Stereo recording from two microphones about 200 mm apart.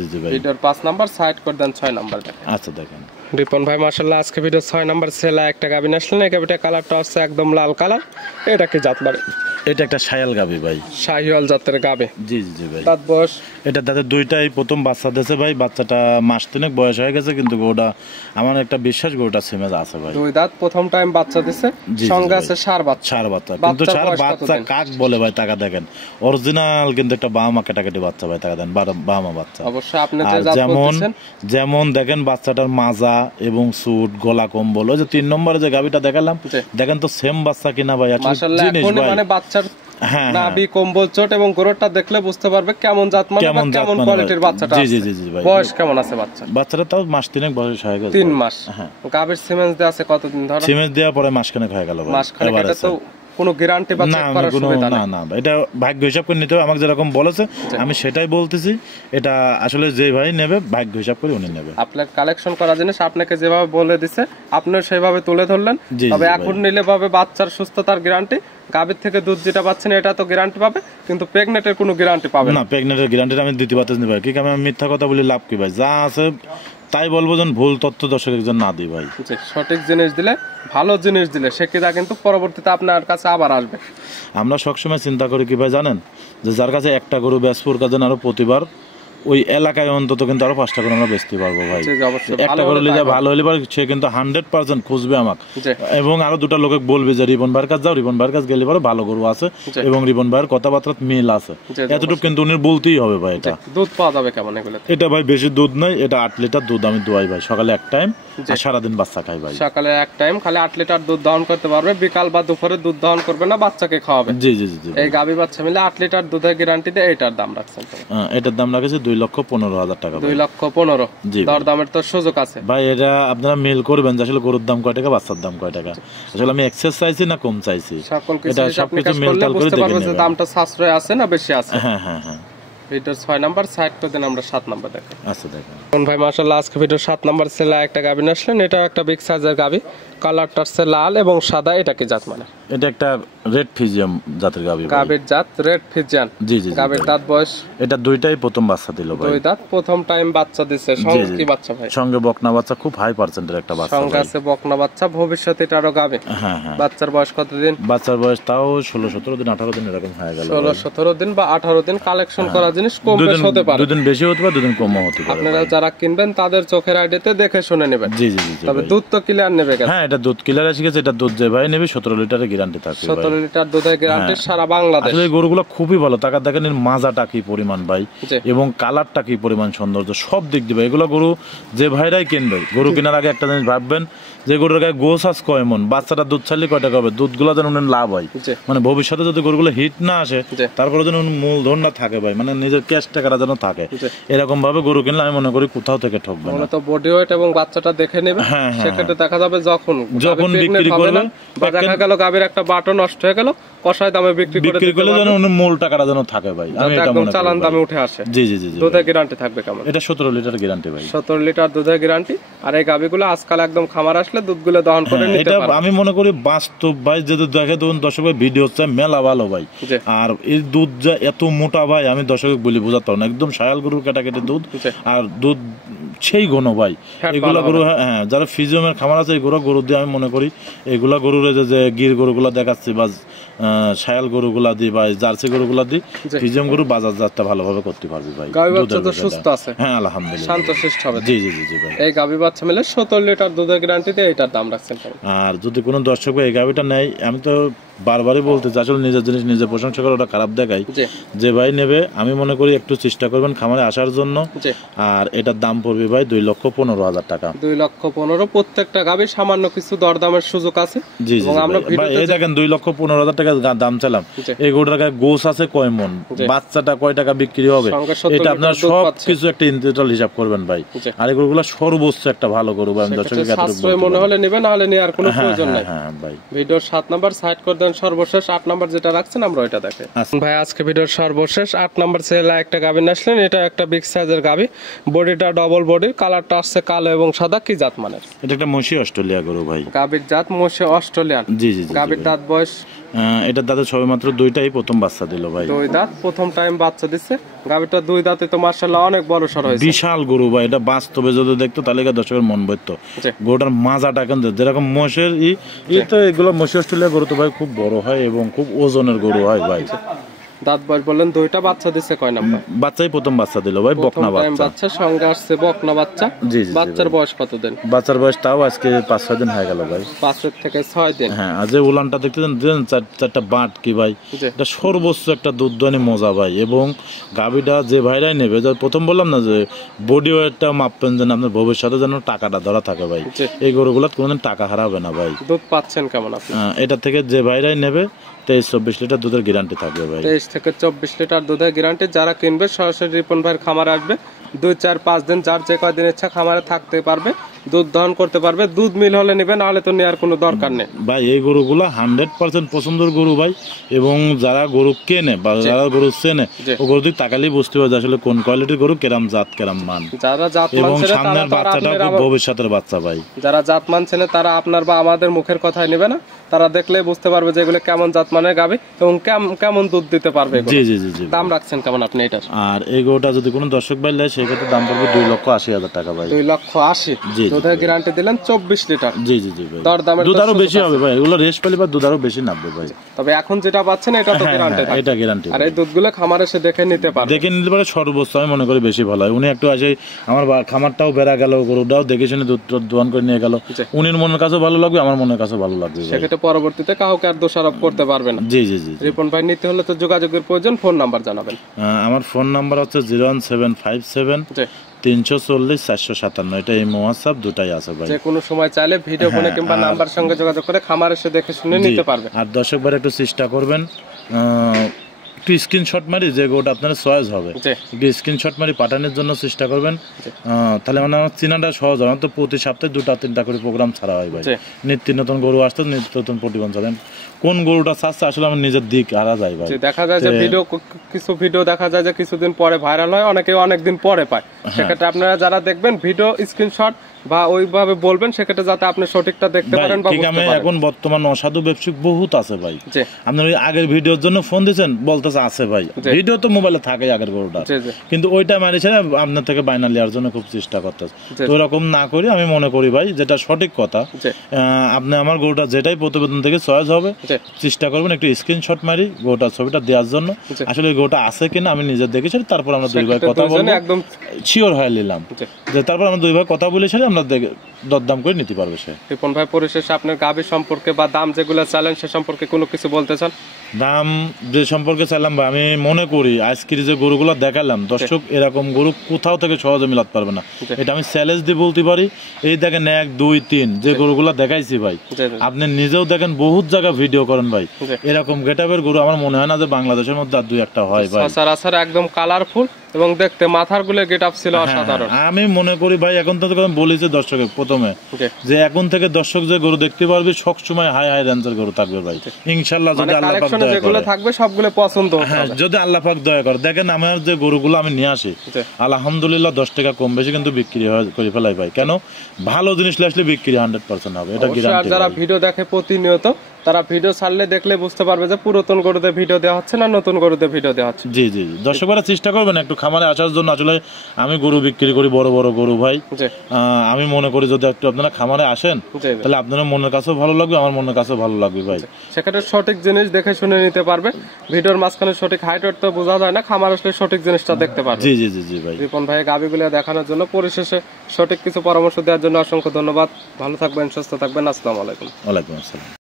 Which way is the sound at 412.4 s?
50° left (ahead or behind).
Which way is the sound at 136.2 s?
30° right (ahead or behind).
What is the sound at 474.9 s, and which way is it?
Speech, 40° left (ahead or behind).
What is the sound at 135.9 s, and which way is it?
Speech, 50° right (ahead or behind).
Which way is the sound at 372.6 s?
30° left (ahead or behind).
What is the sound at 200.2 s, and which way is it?
Speech, 35° left (ahead or behind).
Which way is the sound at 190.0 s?
35° left (ahead or behind).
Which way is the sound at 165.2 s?
25° right (ahead or behind).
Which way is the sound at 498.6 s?
40° left (ahead or behind).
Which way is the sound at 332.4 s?
30° left (ahead or behind).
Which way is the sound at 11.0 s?
45° right (ahead or behind).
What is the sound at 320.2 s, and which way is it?
Speech, 25° right (ahead or behind).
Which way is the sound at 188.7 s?
30° left (ahead or behind).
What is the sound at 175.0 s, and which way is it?
A man's voice, 25° left (ahead or behind).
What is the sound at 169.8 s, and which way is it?
A man's voice, 25° left (ahead or behind).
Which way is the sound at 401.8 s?
45° left (ahead or behind).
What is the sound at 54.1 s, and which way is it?
A man's voice, 40° left (ahead or behind).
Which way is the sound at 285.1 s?
40° right (ahead or behind).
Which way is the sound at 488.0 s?
40° left (ahead or behind).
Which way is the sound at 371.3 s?
15° right (ahead or behind).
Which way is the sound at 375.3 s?
20° left (ahead or behind).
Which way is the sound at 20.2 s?
15° right (ahead or behind).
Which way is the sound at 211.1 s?
10° right (ahead or behind).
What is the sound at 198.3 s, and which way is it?
Speech, 30° left (ahead or behind).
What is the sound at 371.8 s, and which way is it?
Speech, 30° right (ahead or behind).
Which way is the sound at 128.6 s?
30° left (ahead or behind).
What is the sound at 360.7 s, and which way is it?
Speech, 35° left (ahead or behind).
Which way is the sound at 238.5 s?
20° right (ahead or behind).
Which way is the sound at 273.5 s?
20° right (ahead or behind).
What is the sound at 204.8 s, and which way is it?
Speech, 40° left (ahead or behind).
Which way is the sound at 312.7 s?
30° left (ahead or behind).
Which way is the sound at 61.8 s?
20° right (ahead or behind).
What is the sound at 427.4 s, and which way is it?
A man's voice, 45° left (ahead or behind).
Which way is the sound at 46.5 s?
40° left (ahead or behind).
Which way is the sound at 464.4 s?
35° left (ahead or behind).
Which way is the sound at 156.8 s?
15° right (ahead or behind).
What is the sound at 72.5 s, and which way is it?
Speech, 40° left (ahead or behind).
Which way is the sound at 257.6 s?
25° right (ahead or behind).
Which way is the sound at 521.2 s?
35° left (ahead or behind).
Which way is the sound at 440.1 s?
40° left (ahead or behind).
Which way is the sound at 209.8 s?
35° left (ahead or behind).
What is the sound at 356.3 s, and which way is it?
Speech, 35° left (ahead or behind).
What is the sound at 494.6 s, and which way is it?
A man's voice, 45° left (ahead or behind).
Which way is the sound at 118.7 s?
30° left (ahead or behind).